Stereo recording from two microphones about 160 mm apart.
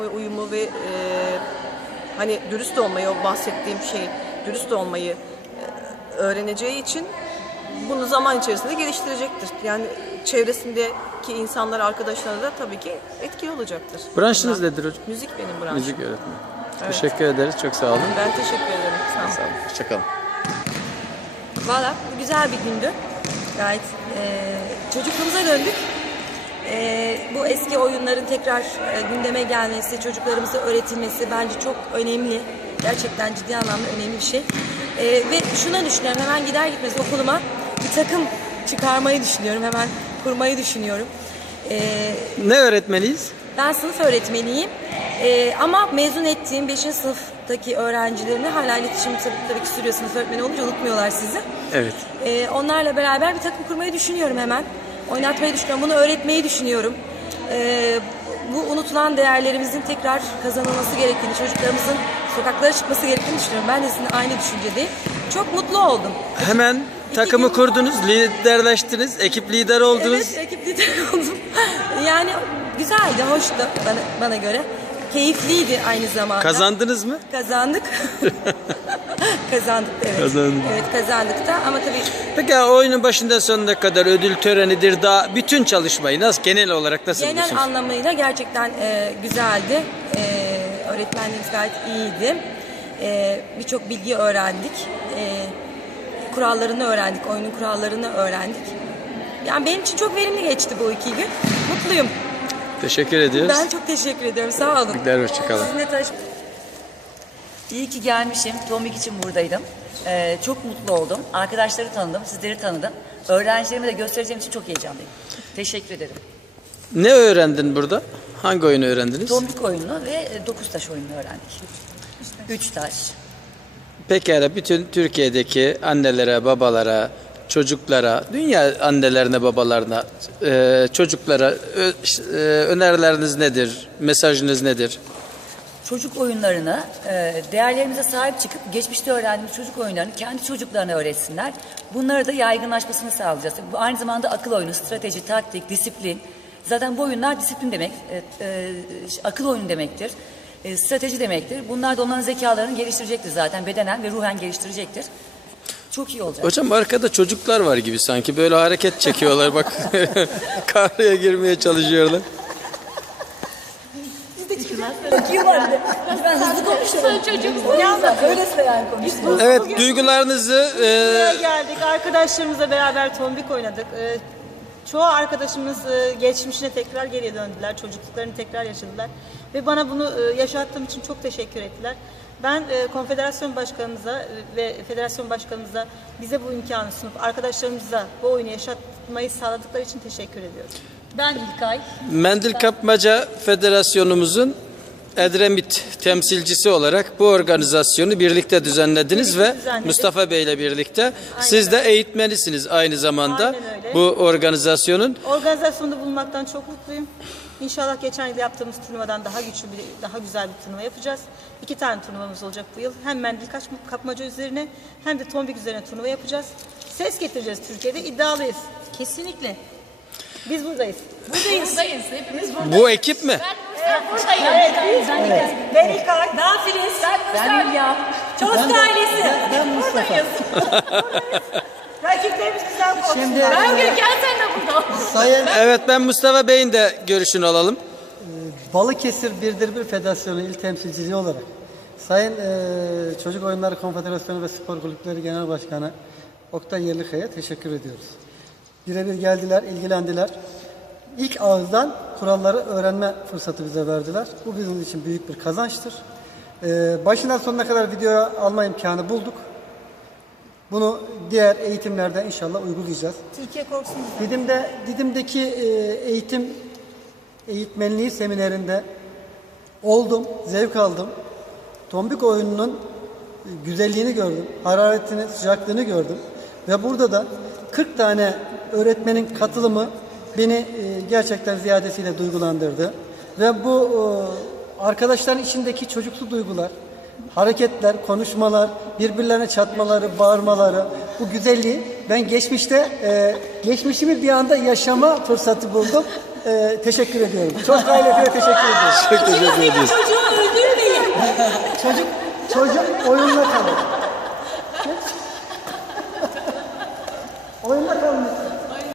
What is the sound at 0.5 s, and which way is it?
A woman's voice, centre (ahead or behind).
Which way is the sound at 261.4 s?
15° right (ahead or behind).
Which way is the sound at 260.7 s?
10° right (ahead or behind).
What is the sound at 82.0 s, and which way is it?
Speech, centre (ahead or behind).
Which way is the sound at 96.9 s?
5° right (ahead or behind).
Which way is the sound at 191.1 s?
25° left (ahead or behind).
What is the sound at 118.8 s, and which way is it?
Speech, centre (ahead or behind).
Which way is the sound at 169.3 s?
Centre (ahead or behind).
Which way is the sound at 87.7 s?
45° right (ahead or behind).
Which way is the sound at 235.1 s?
25° right (ahead or behind).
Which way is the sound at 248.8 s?
10° right (ahead or behind).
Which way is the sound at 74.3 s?
45° right (ahead or behind).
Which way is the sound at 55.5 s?
45° right (ahead or behind).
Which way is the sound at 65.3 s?
40° right (ahead or behind).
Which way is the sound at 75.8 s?
10° right (ahead or behind).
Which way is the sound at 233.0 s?
20° right (ahead or behind).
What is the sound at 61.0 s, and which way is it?
A woman's voice, 45° right (ahead or behind).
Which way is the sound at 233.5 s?
5° left (ahead or behind).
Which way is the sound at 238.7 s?
10° right (ahead or behind).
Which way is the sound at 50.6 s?
45° right (ahead or behind).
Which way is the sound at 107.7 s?
Centre (ahead or behind).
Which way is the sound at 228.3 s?
15° left (ahead or behind).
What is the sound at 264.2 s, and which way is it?
A woman's voice, 10° right (ahead or behind).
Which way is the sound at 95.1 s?
45° right (ahead or behind).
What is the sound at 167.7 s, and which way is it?
A man's voice, 5° right (ahead or behind).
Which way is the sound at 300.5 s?
35° left (ahead or behind).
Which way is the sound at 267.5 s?
15° right (ahead or behind).